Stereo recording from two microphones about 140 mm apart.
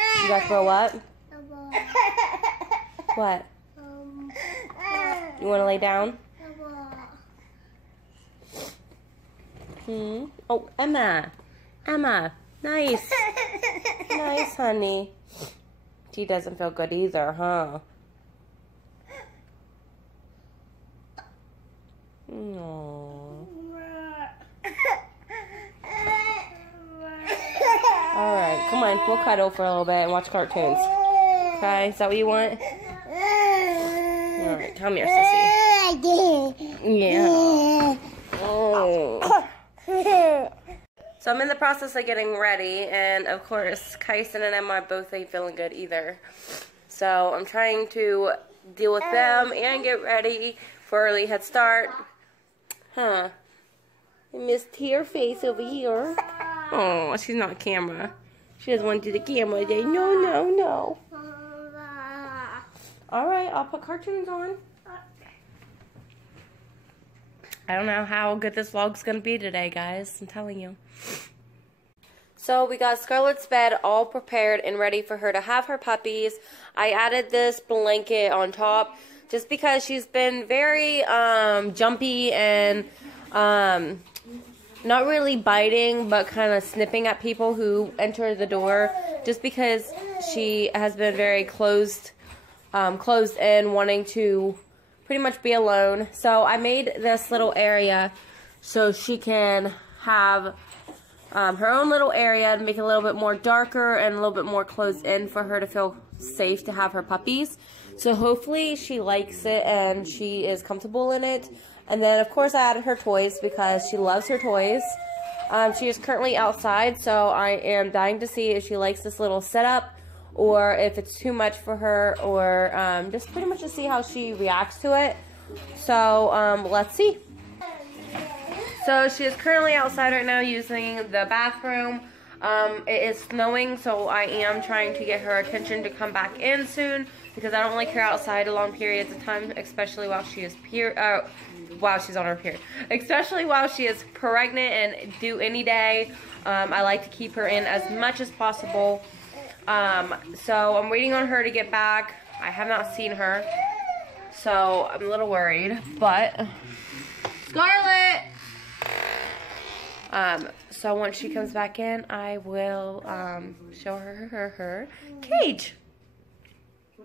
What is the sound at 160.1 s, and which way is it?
A woman's voice, centre (ahead or behind).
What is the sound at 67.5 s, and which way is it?
Speech, 25° left (ahead or behind).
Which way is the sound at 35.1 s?
20° left (ahead or behind).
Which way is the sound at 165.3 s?
20° left (ahead or behind).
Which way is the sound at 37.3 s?
65° left (ahead or behind).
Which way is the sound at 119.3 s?
15° left (ahead or behind).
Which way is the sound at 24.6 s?
5° right (ahead or behind).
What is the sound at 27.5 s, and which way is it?
Laughter, 45° right (ahead or behind).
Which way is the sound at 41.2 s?
20° left (ahead or behind).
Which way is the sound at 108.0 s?
55° left (ahead or behind).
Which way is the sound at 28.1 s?
40° left (ahead or behind).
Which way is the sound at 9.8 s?
35° left (ahead or behind).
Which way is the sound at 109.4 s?
30° left (ahead or behind).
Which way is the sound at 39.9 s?
10° left (ahead or behind).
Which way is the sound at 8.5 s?
35° left (ahead or behind).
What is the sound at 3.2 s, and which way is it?
Speech, 30° left (ahead or behind).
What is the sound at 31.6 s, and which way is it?
A woman's voice, 40° left (ahead or behind).